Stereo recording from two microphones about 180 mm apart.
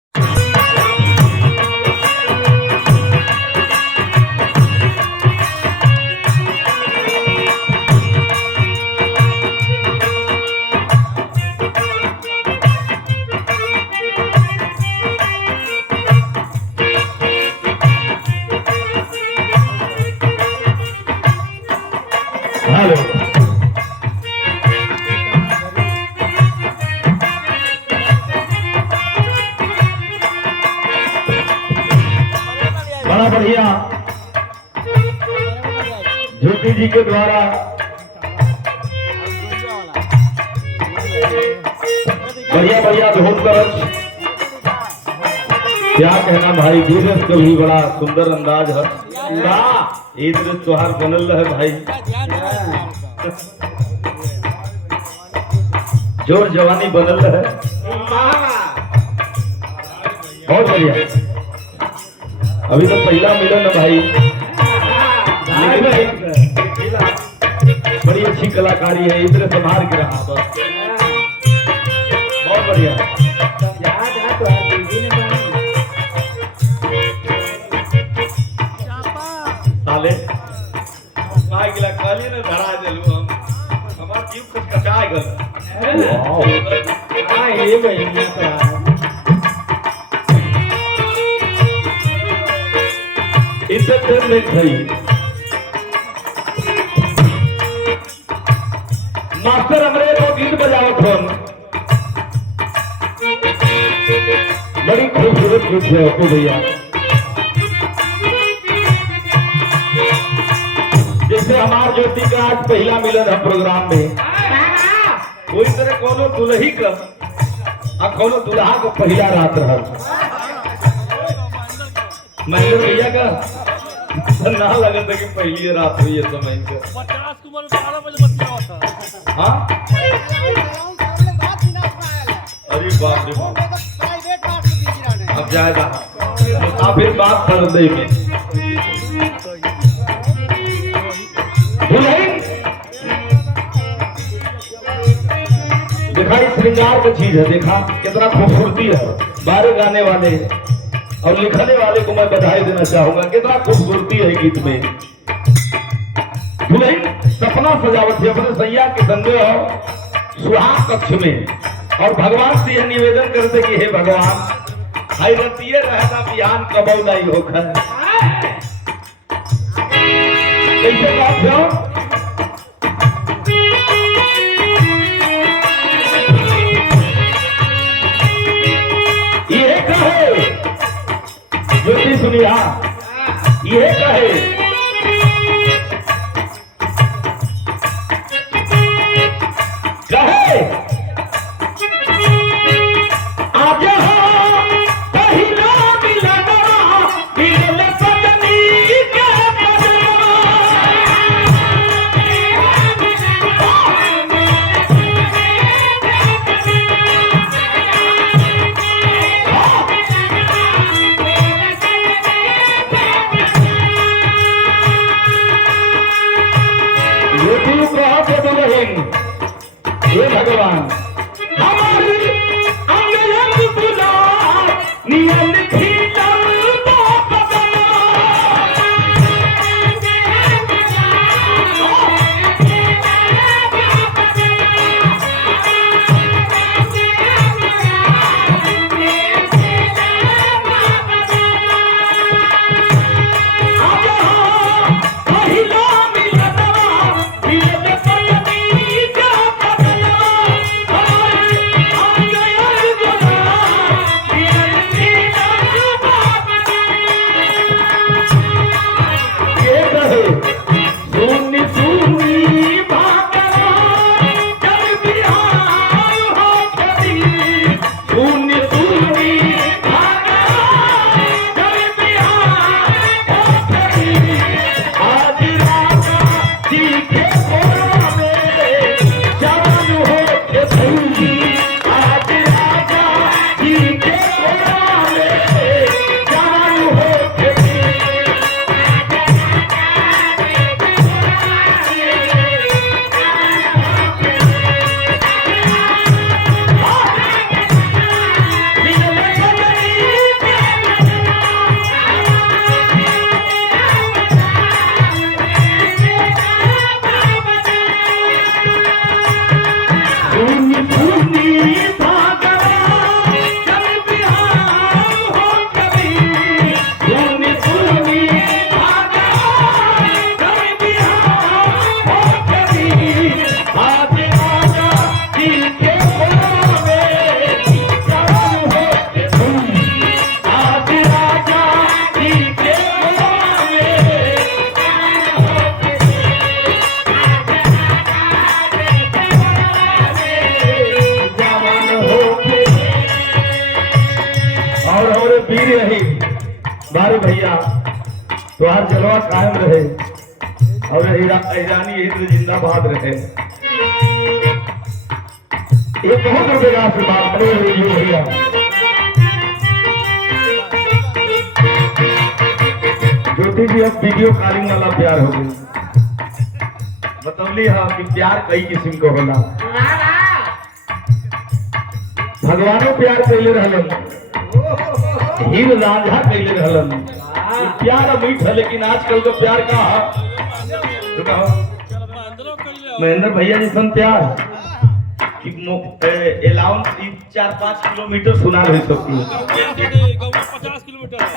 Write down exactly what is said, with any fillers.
बड़ा बढ़िया ज्योति जी के द्वारा बढ़िया बढ़िया धोत कवच, क्या कहना भाई। गिरस का भी बड़ा सुंदर अंदाज है, इधर त्योहार बनल है भाई। जोर जवानी बनल है, बहुत बढ़िया। अभी तो पहला मिलन है भाई, बड़ी अच्छी कलाकारी है। इधर संभाल के रहा बस, बहुत बढ़िया। साले काय गिला काली ने धरा देलू हम, हमार जीव कुछ कचाए गल। हां ये भैया तो इज्जत करने थई मास्टर हमरे को गीत बजावत हन, बड़ी खूबसूरत गीत है आपको भैया। जैसे हमार ज्योति का आज पहला मिलन है प्रोग्राम में, कोई तरह कोनो दुल्ही का और कोनो दुल्हा का पहला रात रहा। महेंद्र भैया का ना लगा था कि पहली रात हुई है समय का। पचास कुमार बारह बजे बच्चा था। हाँ अरे बाप रे बाप, अब जाएगा मुसाफिर बात कर दे में देखा, इस श्रृंगार की चीज है। देखा कितना खूबसूरती है। बारे गाने वाले और लिखने वाले को मैं बधाई देना चाहूंगा, कितना खूबसूरती है गीत में। दुल्हन सपना सजावट है अपने सैया के संगे और सुहाग कक्ष में, और भगवान से यह निवेदन करते कि हे भगवान हाई रतिये रहता बिहान कबौ नहीं होखा। कैसे बात है ये कहे ज्योति सुनिया, ये कहे कहे आज पहला मिलना मिलल सजनी के हे भगवान हमारी अंग बुला नियन थी चलता पतना बारू भैया तुहार जलवा कायम रहे और ईरानी हिंद जिंदाबाद रहे। एक बहुत बड़े से बात भैया ज्योति जी अब वीडियो कॉलिंग वाला प्यार हो गई बतौली हाँ कि प्यार कई किस्म को होला भगवानों प्यार कैले रहलन हीर रांझा कैले रहलन प्यार मीठ है लेकिन आजकल तो प्यार का महेंद्र भैया जी सन प्यार कि अलाउंस चार पाँच किलोमीटर सुना रही सकती है।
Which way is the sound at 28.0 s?
40° left (ahead or behind).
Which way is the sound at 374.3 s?
25° right (ahead or behind).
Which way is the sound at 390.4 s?
35° left (ahead or behind).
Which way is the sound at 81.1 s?
40° left (ahead or behind).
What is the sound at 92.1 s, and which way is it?
Music, 40° left (ahead or behind).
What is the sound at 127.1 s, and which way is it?
Music, 25° left (ahead or behind).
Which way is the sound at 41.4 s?
45° left (ahead or behind).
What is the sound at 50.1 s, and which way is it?
Music, 35° left (ahead or behind).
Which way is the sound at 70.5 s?
40° left (ahead or behind).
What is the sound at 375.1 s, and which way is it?
Speech, 50° left (ahead or behind).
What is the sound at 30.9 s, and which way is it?
Music, 45° left (ahead or behind).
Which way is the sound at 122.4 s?
40° left (ahead or behind).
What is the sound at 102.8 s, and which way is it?
Music, 40° left (ahead or behind).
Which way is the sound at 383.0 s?
45° left (ahead or behind).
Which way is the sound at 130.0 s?
40° left (ahead or behind).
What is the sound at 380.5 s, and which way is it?
Music, 35° left (ahead or behind).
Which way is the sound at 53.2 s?
40° left (ahead or behind).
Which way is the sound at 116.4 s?
40° left (ahead or behind).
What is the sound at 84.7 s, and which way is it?
Music, 40° left (ahead or behind).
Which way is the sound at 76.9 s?
40° left (ahead or behind).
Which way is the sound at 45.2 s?
40° left (ahead or behind).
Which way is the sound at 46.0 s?
35° left (ahead or behind).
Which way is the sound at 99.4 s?
40° left (ahead or behind).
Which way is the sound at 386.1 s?
45° left (ahead or behind).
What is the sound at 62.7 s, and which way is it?
Music, 40° left (ahead or behind).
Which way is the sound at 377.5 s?
40° left (ahead or behind).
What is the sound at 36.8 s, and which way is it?
A man's voice, 45° left (ahead or behind).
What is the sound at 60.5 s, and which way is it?
Music, 40° left (ahead or behind).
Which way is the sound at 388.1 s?
45° left (ahead or behind).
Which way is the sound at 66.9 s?
40° left (ahead or behind).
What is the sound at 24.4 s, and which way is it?
Music, 45° left (ahead or behind).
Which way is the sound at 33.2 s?
45° left (ahead or behind).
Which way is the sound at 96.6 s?
40° left (ahead or behind).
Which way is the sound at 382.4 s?
30° left (ahead or behind).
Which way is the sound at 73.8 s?
35° left (ahead or behind).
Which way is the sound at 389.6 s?
35° left (ahead or behind).